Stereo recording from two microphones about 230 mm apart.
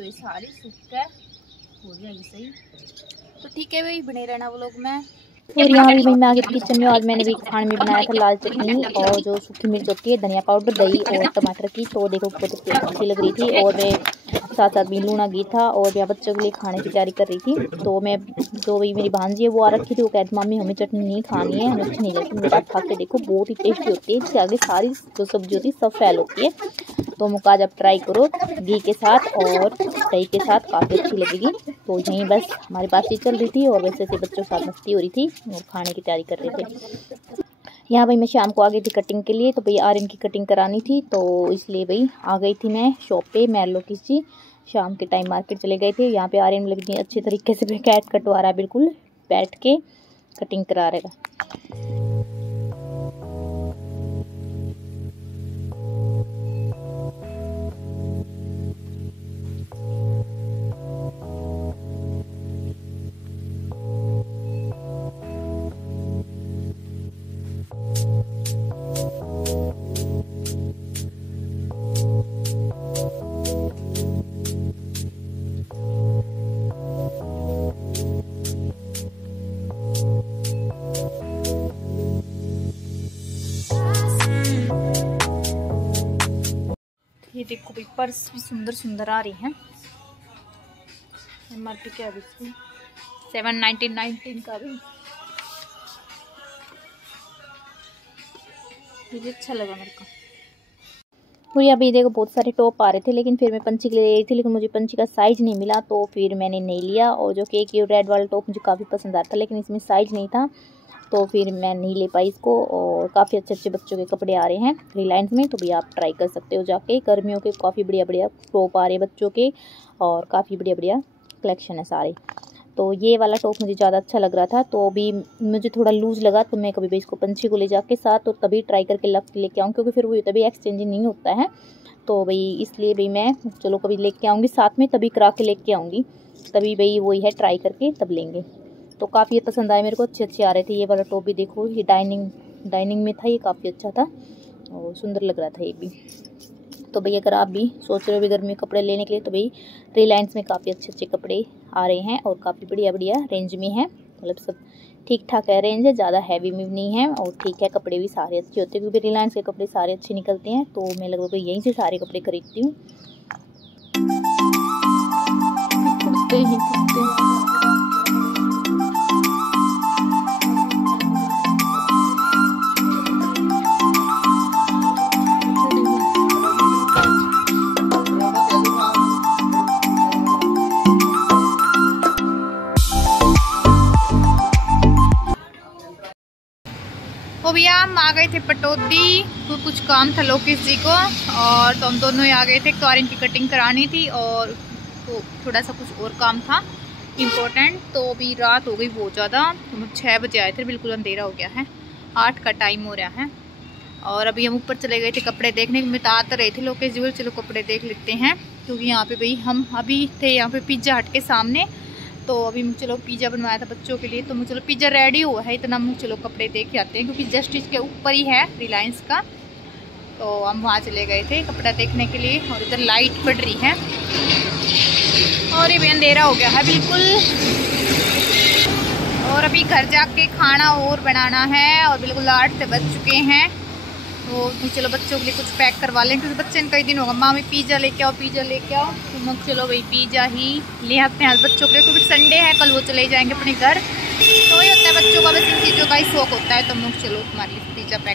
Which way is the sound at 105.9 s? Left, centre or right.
Left.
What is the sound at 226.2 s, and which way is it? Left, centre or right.
Speech, centre.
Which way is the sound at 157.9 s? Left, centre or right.
Centre.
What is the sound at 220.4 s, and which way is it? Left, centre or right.
A woman's voice, centre.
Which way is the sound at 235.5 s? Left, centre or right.
Centre.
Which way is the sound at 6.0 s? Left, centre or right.
Centre.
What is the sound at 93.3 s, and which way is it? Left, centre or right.
A woman's voice, centre.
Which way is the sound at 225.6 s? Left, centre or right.
Centre.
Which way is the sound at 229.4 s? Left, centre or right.
Centre.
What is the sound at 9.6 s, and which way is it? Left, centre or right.
Speech, centre.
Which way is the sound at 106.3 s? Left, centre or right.
Centre.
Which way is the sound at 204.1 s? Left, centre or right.
Centre.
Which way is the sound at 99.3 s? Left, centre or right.
Centre.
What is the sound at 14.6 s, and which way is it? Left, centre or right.
Speech, centre.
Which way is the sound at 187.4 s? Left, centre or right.
Centre.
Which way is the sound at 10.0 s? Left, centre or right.
Centre.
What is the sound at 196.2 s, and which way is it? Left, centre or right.
Speech, centre.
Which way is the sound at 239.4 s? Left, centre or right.
Centre.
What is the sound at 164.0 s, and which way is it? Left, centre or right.
Music, centre.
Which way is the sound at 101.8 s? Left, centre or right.
Centre.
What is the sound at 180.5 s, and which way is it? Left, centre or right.
Music, centre.